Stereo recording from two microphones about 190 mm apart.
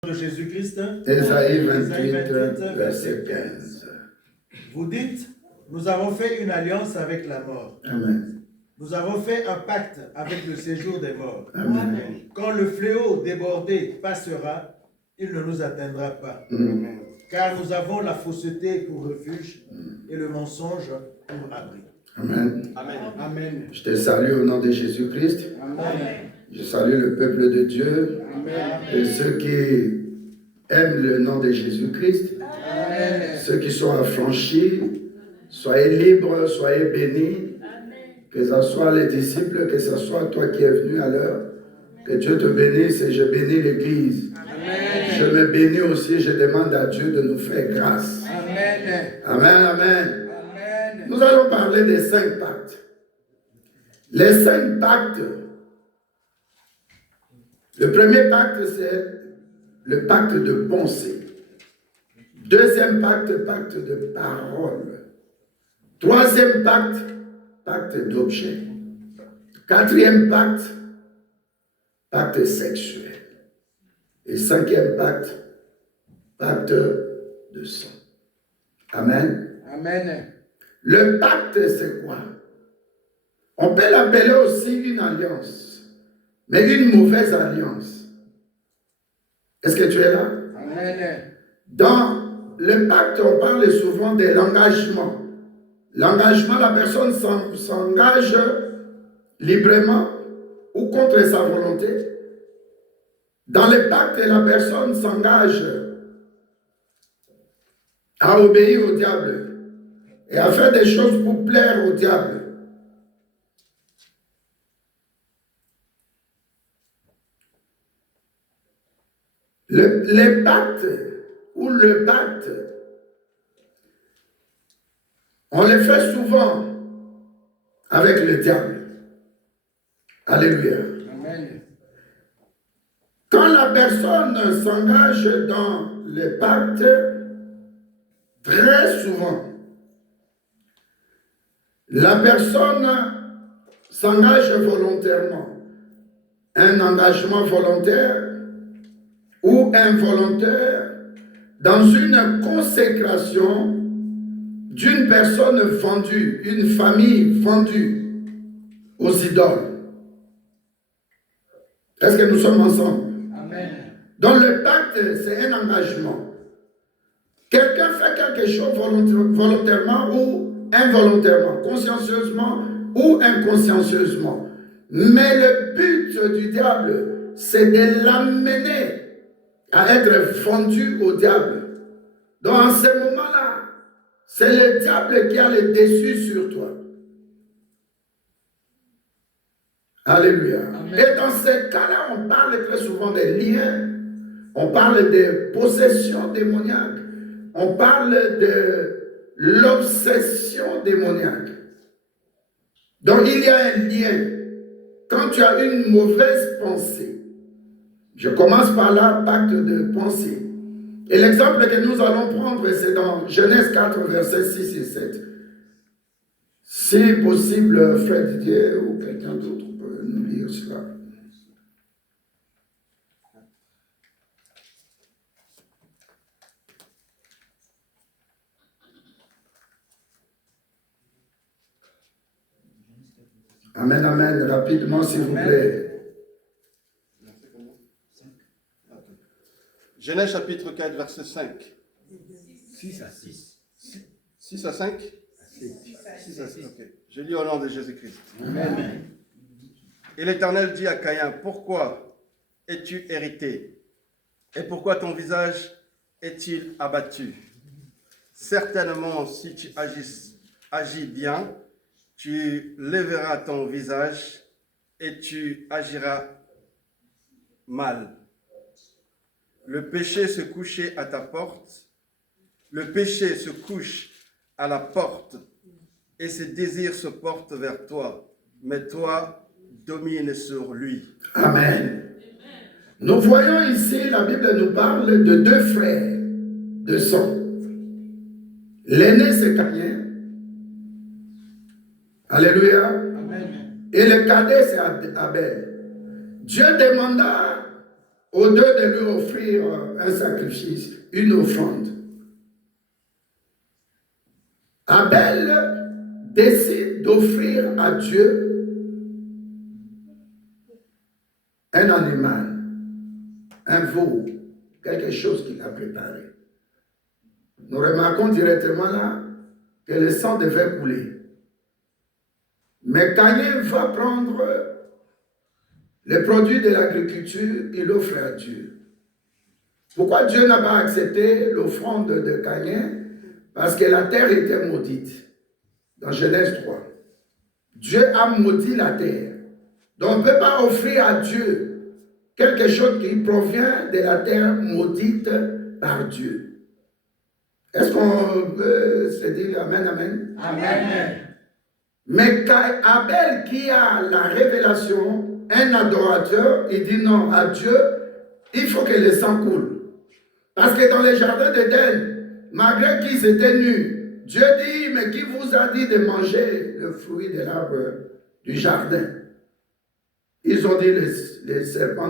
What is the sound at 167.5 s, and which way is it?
Speech, 35° right (ahead or behind).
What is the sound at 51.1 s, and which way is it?
Speech, 35° right (ahead or behind).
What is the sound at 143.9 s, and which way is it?
Speech, 35° right (ahead or behind).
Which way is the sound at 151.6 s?
35° right (ahead or behind).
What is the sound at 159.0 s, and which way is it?
Speech, 35° right (ahead or behind).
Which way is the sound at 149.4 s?
30° right (ahead or behind).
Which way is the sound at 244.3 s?
20° right (ahead or behind).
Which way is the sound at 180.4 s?
35° right (ahead or behind).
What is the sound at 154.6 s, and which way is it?
Speech, 35° right (ahead or behind).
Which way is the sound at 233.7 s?
35° right (ahead or behind).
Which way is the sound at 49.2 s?
35° right (ahead or behind).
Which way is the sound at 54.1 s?
35° right (ahead or behind).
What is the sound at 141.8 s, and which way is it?
Speech, 35° right (ahead or behind).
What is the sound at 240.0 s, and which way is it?
A man's voice, 20° right (ahead or behind).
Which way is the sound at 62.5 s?
35° right (ahead or behind).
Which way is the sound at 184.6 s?
35° right (ahead or behind).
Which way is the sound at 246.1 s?
60° left (ahead or behind).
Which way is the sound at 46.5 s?
35° right (ahead or behind).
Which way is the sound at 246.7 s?
25° right (ahead or behind).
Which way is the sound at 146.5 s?
35° right (ahead or behind).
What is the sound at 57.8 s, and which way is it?
Speech, 35° right (ahead or behind).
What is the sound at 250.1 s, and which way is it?
A man's voice, 15° right (ahead or behind).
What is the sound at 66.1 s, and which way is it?
Speech, 35° right (ahead or behind).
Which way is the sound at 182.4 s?
35° right (ahead or behind).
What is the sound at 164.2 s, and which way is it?
Speech, 35° right (ahead or behind).